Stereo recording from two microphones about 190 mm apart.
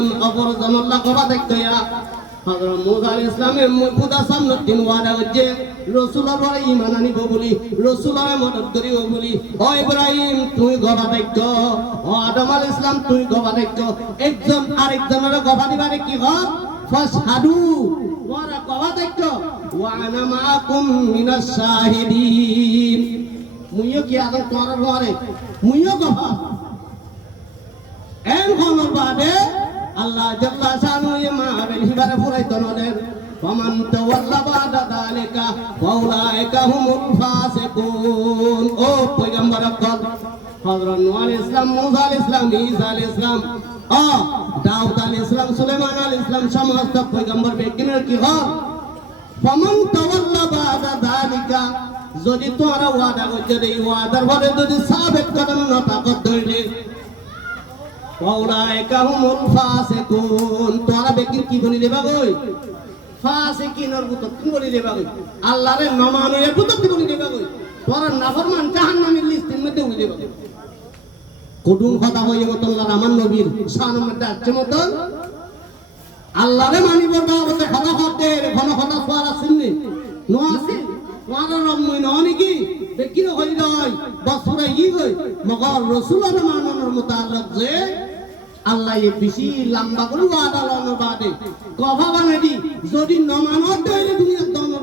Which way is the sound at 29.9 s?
60° left (ahead or behind).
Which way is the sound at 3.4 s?
55° left (ahead or behind).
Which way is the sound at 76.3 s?
60° left (ahead or behind).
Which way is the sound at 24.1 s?
60° left (ahead or behind).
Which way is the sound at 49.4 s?
60° left (ahead or behind).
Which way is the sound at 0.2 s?
60° left (ahead or behind).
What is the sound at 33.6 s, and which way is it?
Speech, 60° left (ahead or behind).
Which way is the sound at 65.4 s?
60° left (ahead or behind).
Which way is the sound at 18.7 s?
60° left (ahead or behind).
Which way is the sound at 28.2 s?
60° left (ahead or behind).